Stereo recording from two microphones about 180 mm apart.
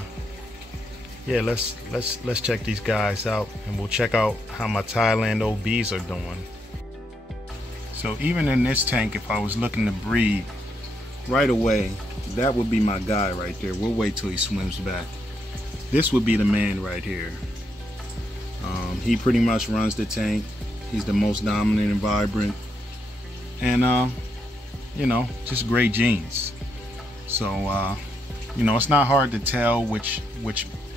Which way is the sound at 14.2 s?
Centre (ahead or behind).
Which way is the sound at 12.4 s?
35° left (ahead or behind).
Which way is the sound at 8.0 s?
10° right (ahead or behind).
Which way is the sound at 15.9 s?
10° right (ahead or behind).